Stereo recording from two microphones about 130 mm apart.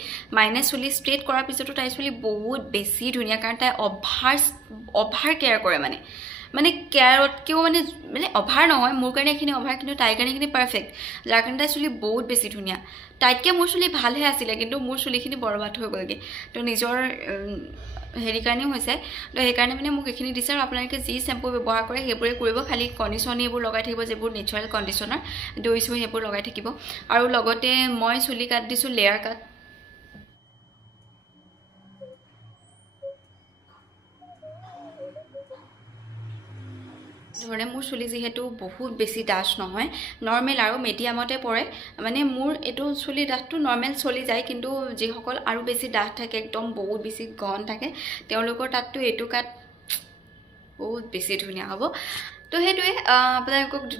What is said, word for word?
minus চুলি straight কৰাৰ পিছতো তাইৰ চুলি বহুত বেছি ধুনীয়া কাৰণ তাই অভাৰ অভাৰ কেয়াৰ কৰে মানে মানে কেয়াৰতকেও মানে মানে অভাৰ নহয় মোৰ কাৰণে এইখিনি অভাৰ কিন্তু তাইৰ কাৰণে এইখিনি পাৰফেক্ট যাৰ কাৰণে তাইৰ চুলি বহুত বেছি ধুনীয়া তাইতকৈ মোৰ চুলি ভালহে আছিলে কিন্তু মোৰ চুলিখিনি বৰবাদ হৈ গ'লগৈ তো নিজৰ হেৰি কাৰণেও হৈছে তো সেইকাৰণে মানে মোক এইখিনি দিছে আৰু আপোনালোকে যি চেম্পু ব্যৱহাৰ কৰে সেইবোৰে কৰিব খালি কণ্ডিশ্যনাৰ এইবোৰ লগাই থাকিব যিবোৰ নেচাৰেল কণ্ডিশ্যনাৰ দৈ চৈ সেইবোৰ লগাই থাকিব আৰু লগতে মই চুলি কাট দিছোঁ লেয়াৰ কাট ধৰণে মোৰ চুলি যিহেতু বহুত বেছি ডাঠ নহয় নৰ্মেল আৰু মিডিয়ামতে পৰে মানে মোৰ এইটো চুলি ডাঠটো নৰ্মেল চলি যায় কিন্তু যিসকল আৰু বেছি ডাঠ থাকে একদম বহুত বেছি ঘন থাকে তেওঁলোকৰ তাততো এইটো কাট বহুত বেছি ধুনীয়া হ'ব তো সেইটোৱে আপোনালোকক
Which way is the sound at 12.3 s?
5° left (ahead or behind).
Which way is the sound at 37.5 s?
5° left (ahead or behind).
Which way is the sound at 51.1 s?
10° left (ahead or behind).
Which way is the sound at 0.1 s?
5° left (ahead or behind).